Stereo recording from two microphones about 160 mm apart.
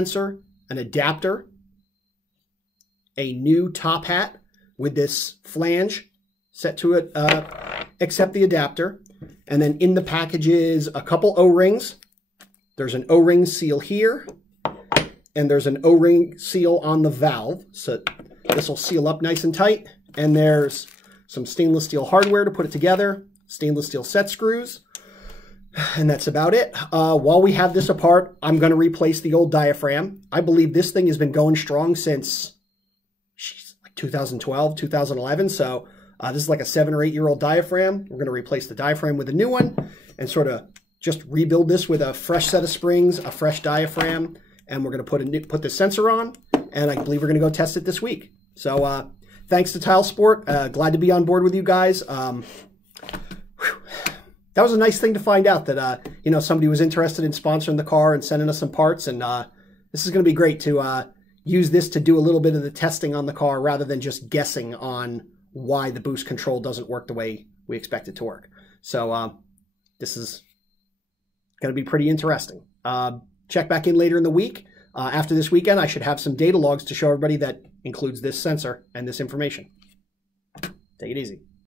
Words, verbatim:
sensor, an adapter, a new top hat with this flange set to it, uh, accept the adapter. And then in the package is a couple O-rings. There's an O-ring seal here, and there's an O-ring seal on the valve. So this will seal up nice and tight. And there's some stainless steel hardware to put it together, stainless steel set screws, and that's about it. Uh, while we have this apart, I'm going to replace the old diaphragm. I believe this thing has been going strong since geez, like two thousand twelve, two thousand eleven, so uh, this is like a seven or eight year old diaphragm. We're going to replace the diaphragm with a new one and sort of just rebuild this with a fresh set of springs, a fresh diaphragm, and we're going to put, a, put the sensor on, and I believe we're going to go test it this week. So uh, thanks to Tile Sport. Uh, glad to be on board with you guys. Um, that was a nice thing to find out that, uh, you know, somebody was interested in sponsoring the car and sending us some parts. And uh, this is going to be great to uh, use this to do a little bit of the testing on the car rather than just guessing on why the boost control doesn't work the way we expect it to work. So uh, this is going to be pretty interesting. Uh, check back in later in the week. Uh, after this weekend, I should have some data logs to show everybody that includes this sensor and this information. Take it easy.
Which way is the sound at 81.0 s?
15° left (ahead or behind).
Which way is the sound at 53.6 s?
15° left (ahead or behind).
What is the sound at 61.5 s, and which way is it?
Speech, 15° left (ahead or behind).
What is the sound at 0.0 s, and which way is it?
Speech, 10° left (ahead or behind).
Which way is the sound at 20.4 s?
10° left (ahead or behind).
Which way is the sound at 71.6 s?
15° left (ahead or behind).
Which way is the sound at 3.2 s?
15° left (ahead or behind).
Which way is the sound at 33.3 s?
10° left (ahead or behind).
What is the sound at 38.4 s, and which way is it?
Speech, 10° left (ahead or behind).